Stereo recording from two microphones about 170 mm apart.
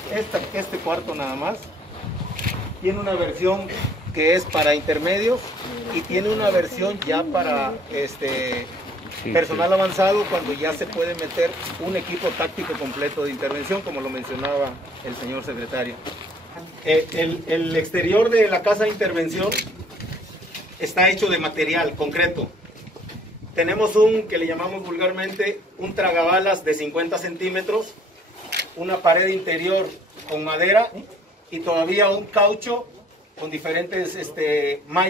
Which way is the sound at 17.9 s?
10° left (ahead or behind).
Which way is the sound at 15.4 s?
15° right (ahead or behind).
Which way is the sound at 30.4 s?
15° right (ahead or behind).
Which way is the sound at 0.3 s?
10° right (ahead or behind).